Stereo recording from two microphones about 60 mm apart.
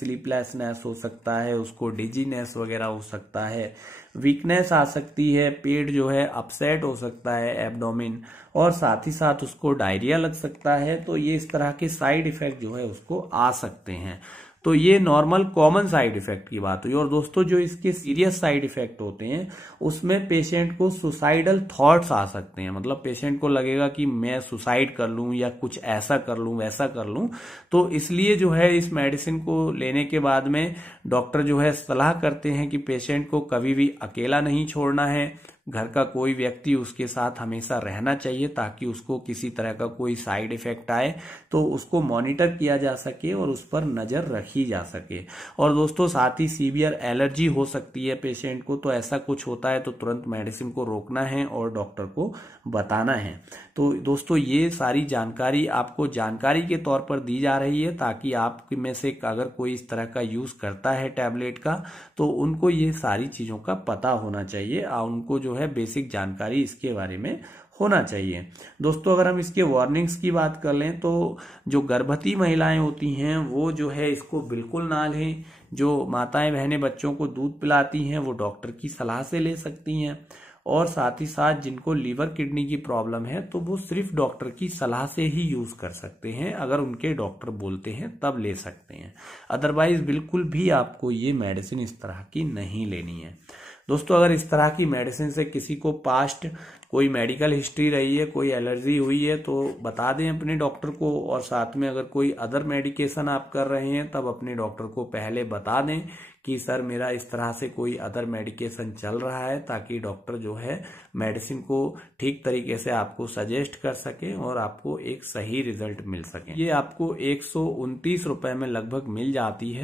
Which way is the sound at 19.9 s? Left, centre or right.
Right.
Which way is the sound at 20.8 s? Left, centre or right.
Right.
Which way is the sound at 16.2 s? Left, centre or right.
Left.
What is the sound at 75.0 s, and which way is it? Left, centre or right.
Speech, centre.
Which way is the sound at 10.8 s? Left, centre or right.
Right.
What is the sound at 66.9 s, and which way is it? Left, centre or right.
Speech, right.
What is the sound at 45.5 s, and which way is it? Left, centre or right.
Speech, centre.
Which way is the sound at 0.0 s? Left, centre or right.
Right.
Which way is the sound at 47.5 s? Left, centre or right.
Centre.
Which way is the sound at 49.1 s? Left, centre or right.
Centre.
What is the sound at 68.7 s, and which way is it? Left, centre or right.
Speech, right.